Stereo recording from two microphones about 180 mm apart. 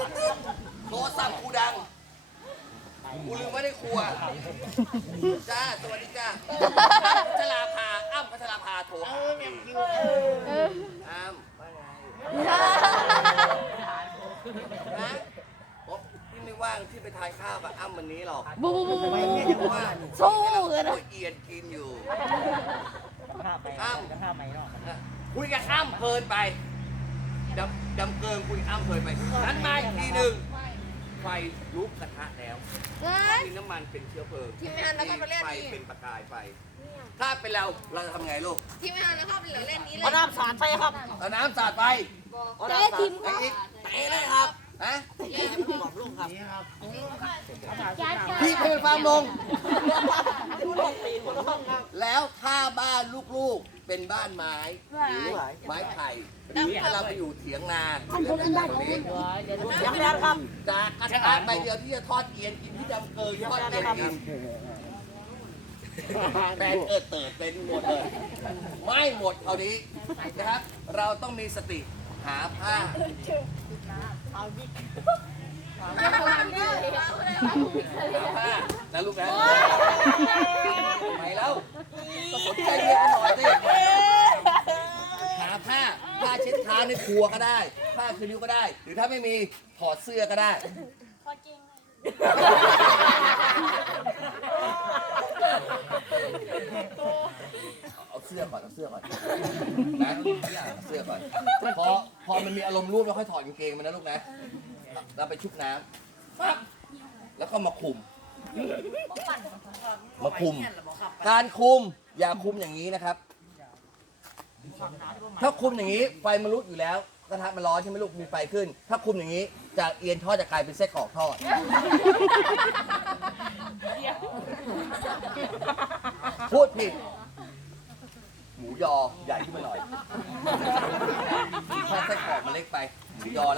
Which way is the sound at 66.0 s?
45° left (ahead or behind).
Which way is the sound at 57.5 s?
20° left (ahead or behind).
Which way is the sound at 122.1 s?
Centre (ahead or behind).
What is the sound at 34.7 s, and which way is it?
A man's voice, 60° left (ahead or behind).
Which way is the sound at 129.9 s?
20° left (ahead or behind).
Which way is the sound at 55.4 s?
25° left (ahead or behind).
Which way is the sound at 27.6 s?
5° left (ahead or behind).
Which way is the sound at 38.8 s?
55° left (ahead or behind).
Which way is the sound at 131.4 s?
5° left (ahead or behind).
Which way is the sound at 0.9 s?
20° left (ahead or behind).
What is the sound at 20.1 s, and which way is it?
Speech, 10° right (ahead or behind).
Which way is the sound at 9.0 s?
45° left (ahead or behind).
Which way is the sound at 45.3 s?
30° left (ahead or behind).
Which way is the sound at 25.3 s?
10° left (ahead or behind).